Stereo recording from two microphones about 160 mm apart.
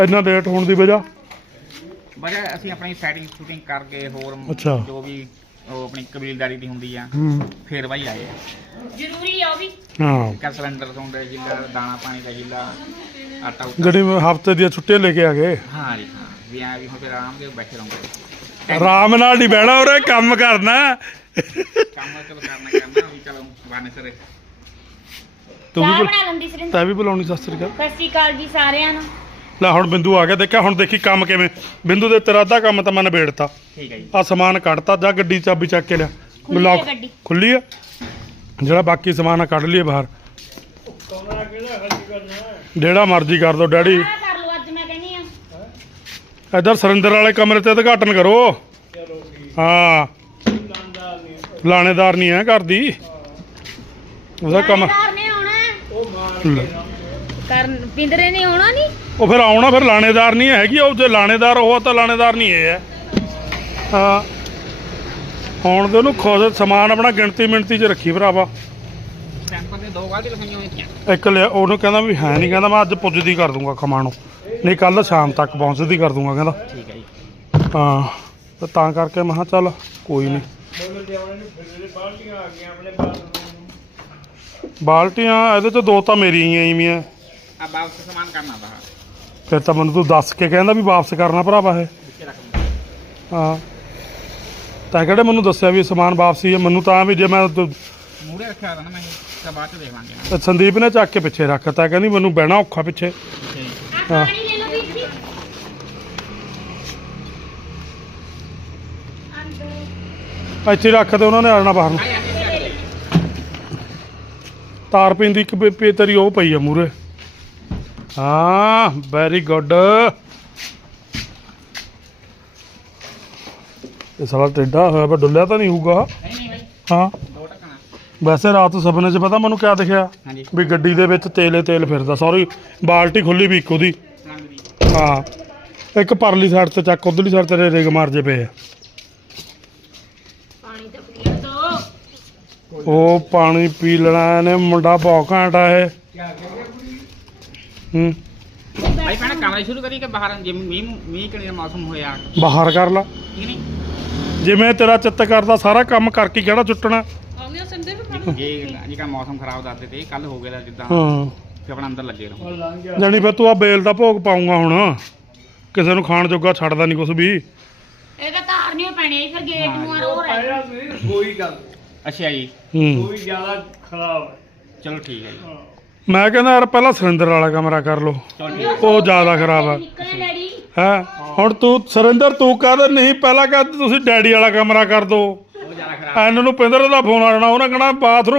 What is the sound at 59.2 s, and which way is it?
Speech, centre (ahead or behind).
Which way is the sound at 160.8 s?
30° right (ahead or behind).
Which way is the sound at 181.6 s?
35° right (ahead or behind).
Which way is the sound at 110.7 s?
5° right (ahead or behind).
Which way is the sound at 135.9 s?
25° right (ahead or behind).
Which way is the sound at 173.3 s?
20° right (ahead or behind).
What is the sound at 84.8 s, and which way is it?
Speech, 5° right (ahead or behind).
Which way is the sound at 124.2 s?
20° right (ahead or behind).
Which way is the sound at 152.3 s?
25° right (ahead or behind).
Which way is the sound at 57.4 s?
50° left (ahead or behind).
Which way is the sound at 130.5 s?
20° right (ahead or behind).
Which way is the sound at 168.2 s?
50° right (ahead or behind).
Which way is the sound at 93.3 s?
10° right (ahead or behind).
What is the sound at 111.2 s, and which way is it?
A man's voice, 15° right (ahead or behind).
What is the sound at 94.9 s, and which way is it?
A man's voice, 10° right (ahead or behind).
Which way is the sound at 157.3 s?
90° right.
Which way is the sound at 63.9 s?
10° right (ahead or behind).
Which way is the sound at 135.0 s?
10° right (ahead or behind).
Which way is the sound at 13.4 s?
20° right (ahead or behind).